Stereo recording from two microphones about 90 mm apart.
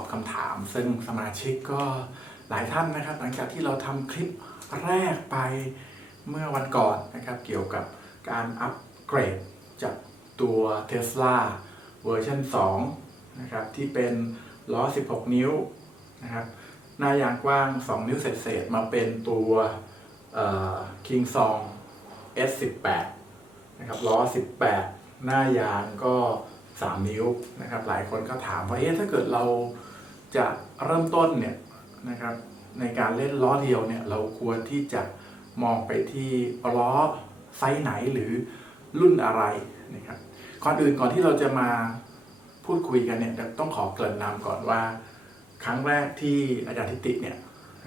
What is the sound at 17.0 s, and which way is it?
Speech, 15° right (ahead or behind).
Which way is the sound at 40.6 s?
15° right (ahead or behind).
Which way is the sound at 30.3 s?
15° right (ahead or behind).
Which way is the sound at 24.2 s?
15° right (ahead or behind).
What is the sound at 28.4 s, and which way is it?
Speech, 15° right (ahead or behind).